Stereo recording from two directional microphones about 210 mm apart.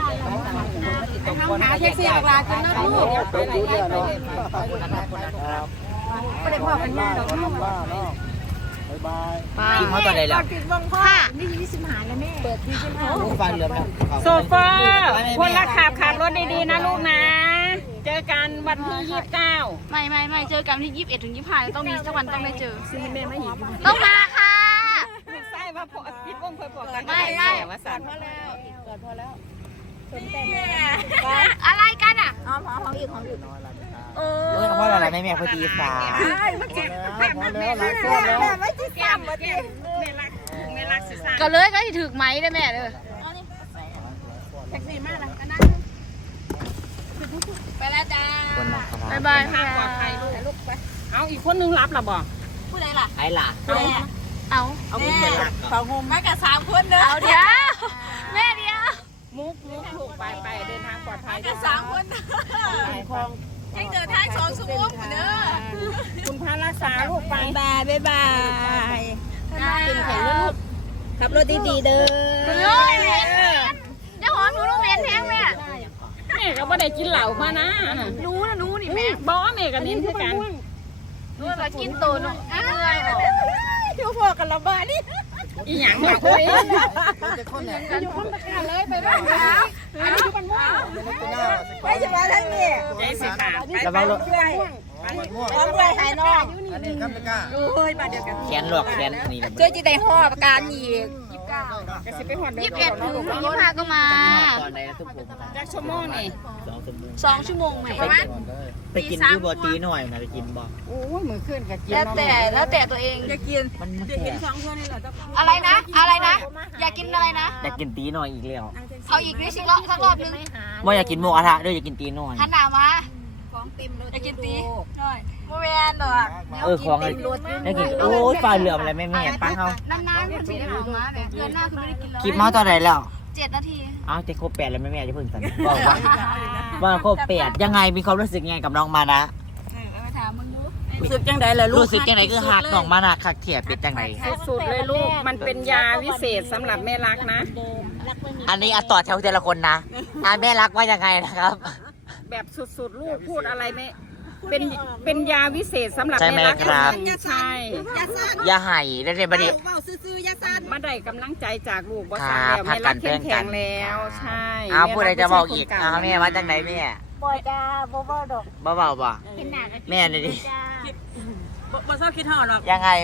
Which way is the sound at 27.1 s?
25° right (ahead or behind).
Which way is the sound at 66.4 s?
15° right (ahead or behind).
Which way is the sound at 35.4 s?
40° right (ahead or behind).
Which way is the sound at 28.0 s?
40° left (ahead or behind).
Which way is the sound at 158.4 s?
15° left (ahead or behind).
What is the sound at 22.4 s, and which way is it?
Speech, 20° right (ahead or behind).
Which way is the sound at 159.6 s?
50° right (ahead or behind).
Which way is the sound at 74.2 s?
Centre (ahead or behind).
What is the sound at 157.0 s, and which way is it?
Speech, 50° right (ahead or behind).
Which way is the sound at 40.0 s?
45° right (ahead or behind).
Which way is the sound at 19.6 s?
25° right (ahead or behind).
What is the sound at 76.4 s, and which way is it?
Speech, 25° left (ahead or behind).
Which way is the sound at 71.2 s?
55° left (ahead or behind).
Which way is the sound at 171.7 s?
50° left (ahead or behind).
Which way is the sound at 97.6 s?
45° right (ahead or behind).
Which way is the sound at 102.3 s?
45° right (ahead or behind).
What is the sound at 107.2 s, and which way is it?
A woman's voice, 35° right (ahead or behind).